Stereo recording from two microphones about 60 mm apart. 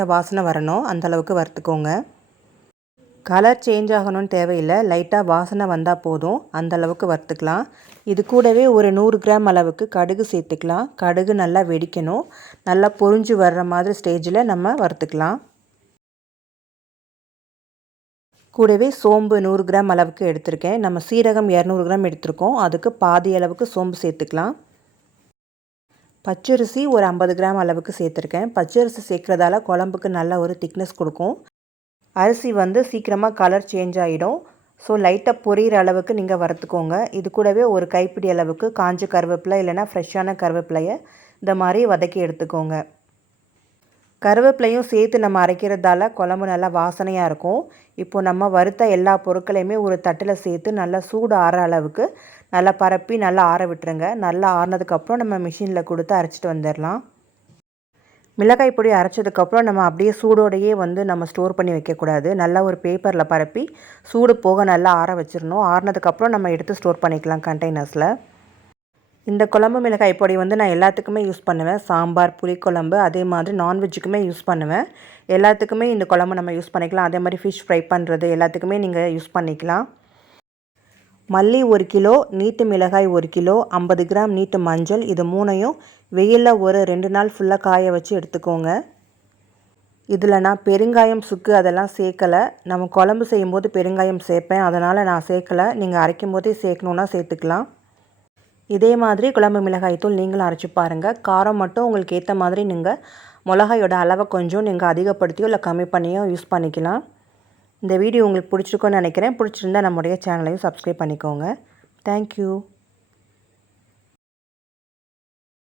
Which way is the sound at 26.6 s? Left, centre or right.
Right.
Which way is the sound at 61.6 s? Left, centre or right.
Left.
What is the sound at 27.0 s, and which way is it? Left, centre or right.
A woman's voice, right.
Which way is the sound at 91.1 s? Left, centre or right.
Right.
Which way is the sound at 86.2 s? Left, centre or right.
Right.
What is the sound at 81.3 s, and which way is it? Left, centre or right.
Speech, right.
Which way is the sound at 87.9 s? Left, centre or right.
Right.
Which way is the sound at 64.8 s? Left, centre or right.
Right.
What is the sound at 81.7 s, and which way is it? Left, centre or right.
A woman's voice, right.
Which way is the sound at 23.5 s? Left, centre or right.
Right.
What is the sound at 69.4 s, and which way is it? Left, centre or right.
A woman's voice, right.